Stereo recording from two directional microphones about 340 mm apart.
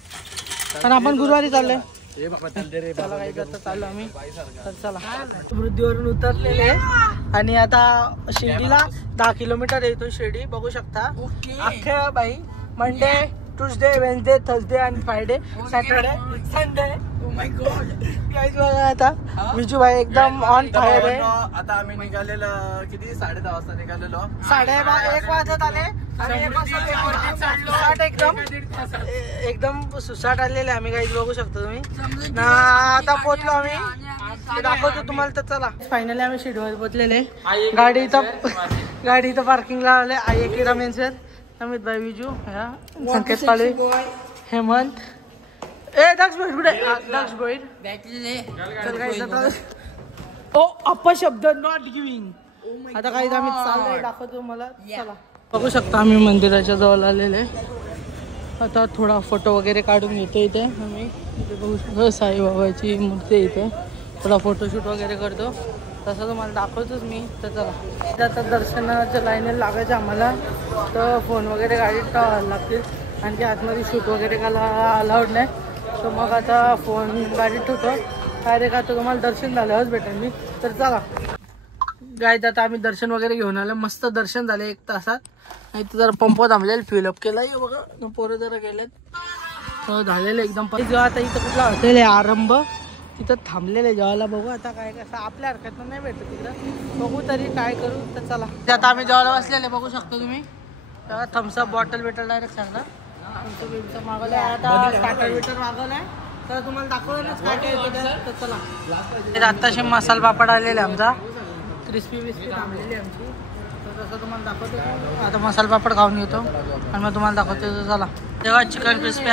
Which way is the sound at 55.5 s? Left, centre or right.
Centre.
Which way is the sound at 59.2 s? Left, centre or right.
Centre.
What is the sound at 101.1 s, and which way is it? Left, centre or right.
Speech, centre.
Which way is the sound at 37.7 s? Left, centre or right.
Centre.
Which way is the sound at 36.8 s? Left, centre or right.
Right.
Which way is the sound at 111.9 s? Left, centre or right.
Left.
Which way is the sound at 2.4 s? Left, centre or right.
Centre.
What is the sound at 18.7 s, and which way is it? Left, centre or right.
Speech, centre.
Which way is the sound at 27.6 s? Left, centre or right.
Centre.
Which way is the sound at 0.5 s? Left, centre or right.
Centre.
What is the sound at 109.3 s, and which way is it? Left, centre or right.
Speech, centre.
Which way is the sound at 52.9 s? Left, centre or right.
Centre.